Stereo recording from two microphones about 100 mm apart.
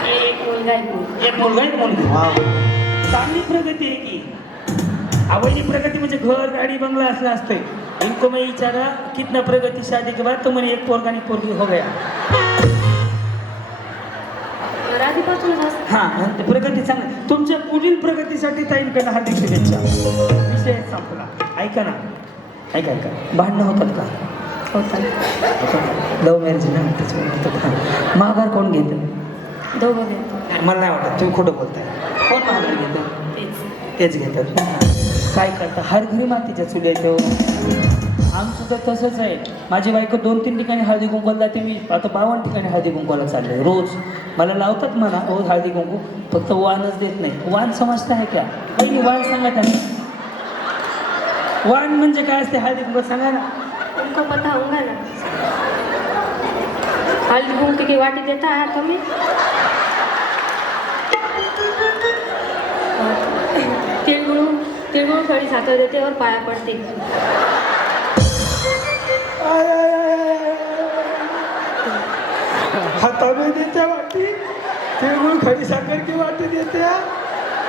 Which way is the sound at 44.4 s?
60° left (ahead or behind).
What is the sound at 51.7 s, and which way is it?
A man's voice, 55° left (ahead or behind).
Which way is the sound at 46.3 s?
50° left (ahead or behind).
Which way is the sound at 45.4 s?
40° right (ahead or behind).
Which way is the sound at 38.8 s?
55° left (ahead or behind).